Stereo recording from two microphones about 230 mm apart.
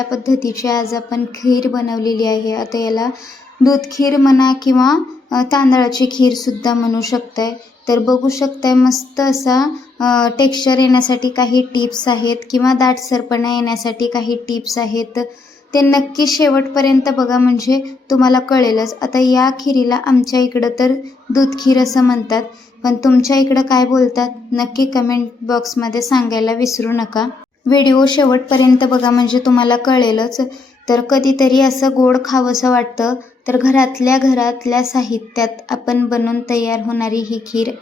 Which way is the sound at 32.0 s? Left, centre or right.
Centre.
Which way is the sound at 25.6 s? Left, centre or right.
Centre.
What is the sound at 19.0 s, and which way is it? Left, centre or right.
A woman's voice, centre.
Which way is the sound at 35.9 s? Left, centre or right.
Centre.